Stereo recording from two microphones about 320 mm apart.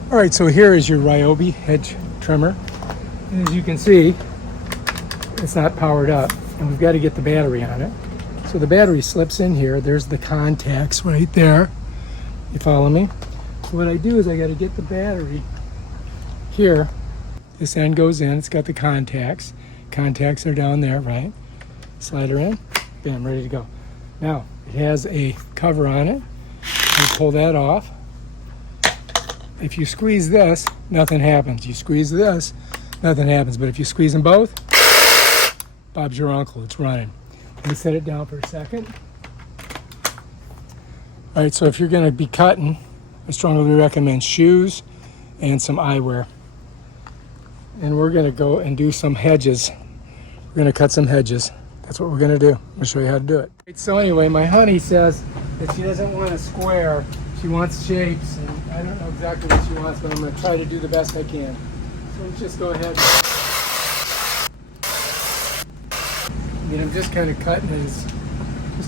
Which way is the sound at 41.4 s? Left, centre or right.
Centre.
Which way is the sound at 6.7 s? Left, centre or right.
Centre.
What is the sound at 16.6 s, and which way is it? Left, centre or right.
Speech, centre.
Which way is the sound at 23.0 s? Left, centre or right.
Centre.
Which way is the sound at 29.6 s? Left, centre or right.
Left.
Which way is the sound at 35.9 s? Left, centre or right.
Centre.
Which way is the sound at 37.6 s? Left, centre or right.
Centre.